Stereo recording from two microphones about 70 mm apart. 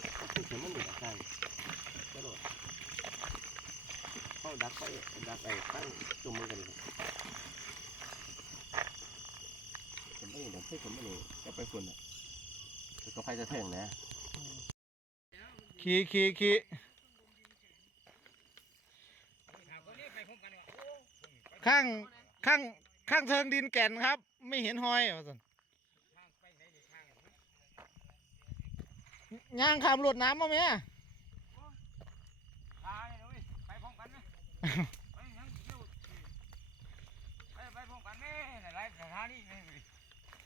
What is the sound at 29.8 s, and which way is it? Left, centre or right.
Speech, left.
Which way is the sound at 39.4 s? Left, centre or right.
Centre.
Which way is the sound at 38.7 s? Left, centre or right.
Left.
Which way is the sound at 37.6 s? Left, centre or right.
Right.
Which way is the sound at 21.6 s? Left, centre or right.
Left.